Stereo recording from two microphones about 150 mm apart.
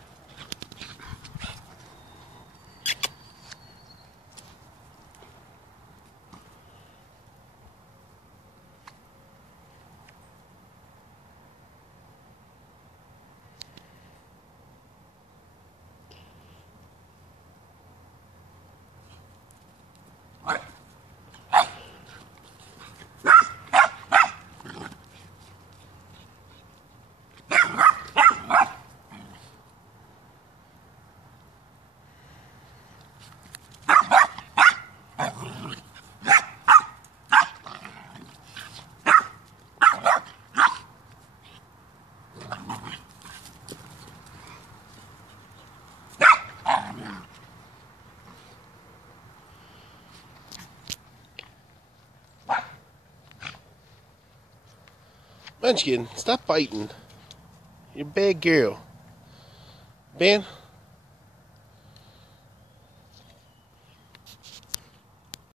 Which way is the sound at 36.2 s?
25° right (ahead or behind).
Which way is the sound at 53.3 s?
25° right (ahead or behind).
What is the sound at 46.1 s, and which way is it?
Dog, centre (ahead or behind).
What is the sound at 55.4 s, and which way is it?
Speech, 5° right (ahead or behind).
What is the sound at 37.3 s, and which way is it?
Dog, centre (ahead or behind).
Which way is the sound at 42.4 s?
10° right (ahead or behind).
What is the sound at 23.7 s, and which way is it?
Dog, centre (ahead or behind).